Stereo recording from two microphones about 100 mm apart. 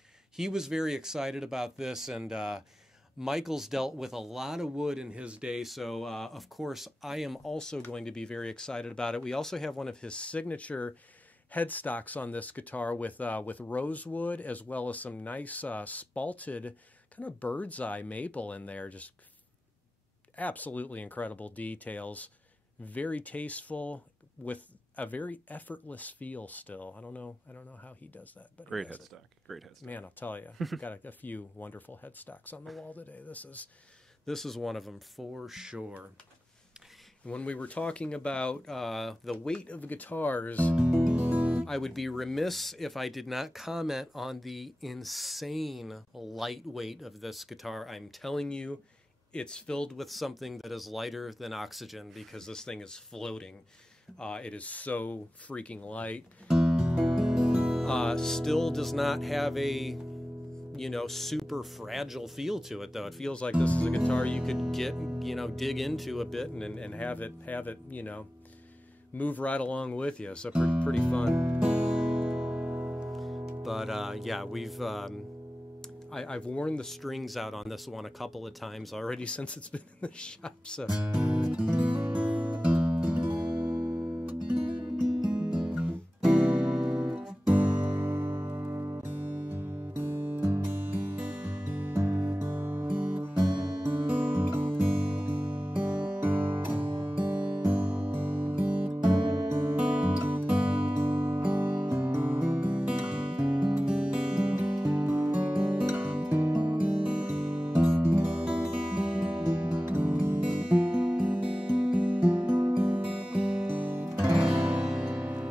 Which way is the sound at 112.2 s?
60° right (ahead or behind).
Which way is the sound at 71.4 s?
5° right (ahead or behind).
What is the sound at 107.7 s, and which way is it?
Music, 15° right (ahead or behind).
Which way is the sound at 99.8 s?
10° right (ahead or behind).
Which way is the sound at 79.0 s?
10° left (ahead or behind).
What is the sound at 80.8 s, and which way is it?
Music, 10° right (ahead or behind).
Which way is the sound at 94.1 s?
15° right (ahead or behind).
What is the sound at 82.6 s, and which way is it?
Guitar, 10° right (ahead or behind).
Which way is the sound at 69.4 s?
10° left (ahead or behind).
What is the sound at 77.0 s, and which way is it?
Speech, centre (ahead or behind).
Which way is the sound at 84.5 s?
5° right (ahead or behind).